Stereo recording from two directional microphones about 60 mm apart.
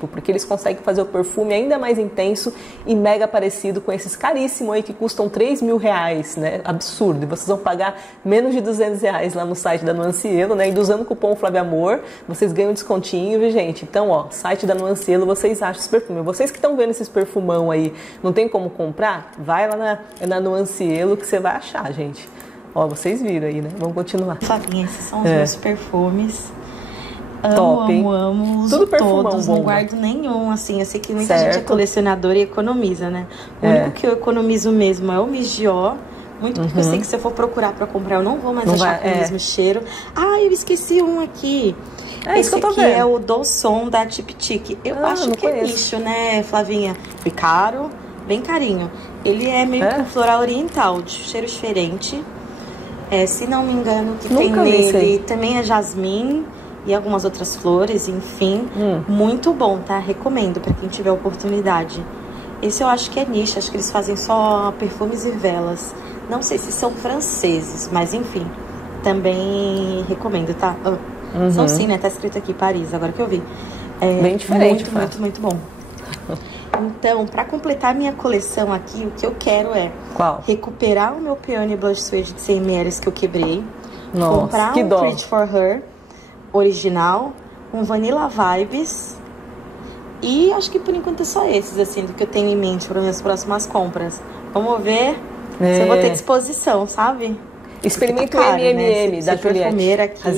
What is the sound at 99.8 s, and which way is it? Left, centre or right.
A woman's voice, right.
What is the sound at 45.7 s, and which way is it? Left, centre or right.
A woman's voice, right.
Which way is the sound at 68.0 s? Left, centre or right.
Right.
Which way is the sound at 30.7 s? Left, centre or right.
Right.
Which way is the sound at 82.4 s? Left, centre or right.
Right.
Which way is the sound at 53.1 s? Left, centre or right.
Right.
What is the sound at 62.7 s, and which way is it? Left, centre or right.
A woman's voice, right.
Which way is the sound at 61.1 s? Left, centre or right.
Right.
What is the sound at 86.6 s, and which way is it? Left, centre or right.
A woman's voice, right.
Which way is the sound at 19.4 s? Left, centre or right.
Centre.